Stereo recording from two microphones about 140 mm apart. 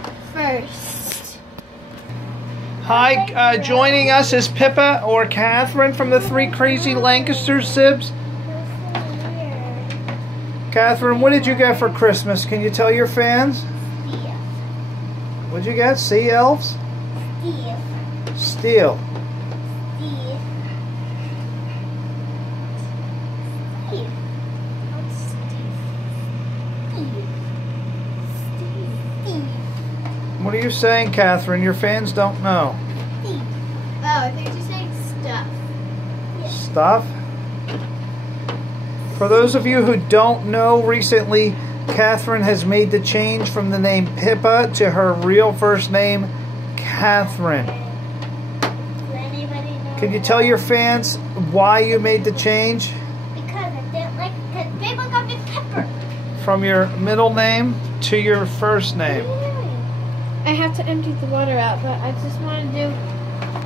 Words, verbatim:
first. Hi, uh, joining us is Pippa or Catherine from the Three Crazy Lancaster Sibs. Catherine, what did you get for Christmas? Can you tell your fans? Steel. What'd you get? Sea elves? Steel. Steel. Steel. Steel. What are you saying, Catherine? Your fans don't know. Oh, I think you're saying stuff. Stuff? For those of you who don't know, recently Catherine has made the change from the name Pippa to her real first name, Catherine. Can you tell your fans why you made the change? Because I didn't like because people got me Pepper. From your middle name to your first name. I have to empty the water out, but I just want to do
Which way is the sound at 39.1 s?
10° left (ahead or behind).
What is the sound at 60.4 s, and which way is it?
A woman's voice, 90° right.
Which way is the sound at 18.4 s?
20° left (ahead or behind).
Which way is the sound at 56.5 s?
10° left (ahead or behind).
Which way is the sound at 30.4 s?
10° left (ahead or behind).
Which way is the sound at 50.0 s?
15° left (ahead or behind).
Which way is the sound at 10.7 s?
15° left (ahead or behind).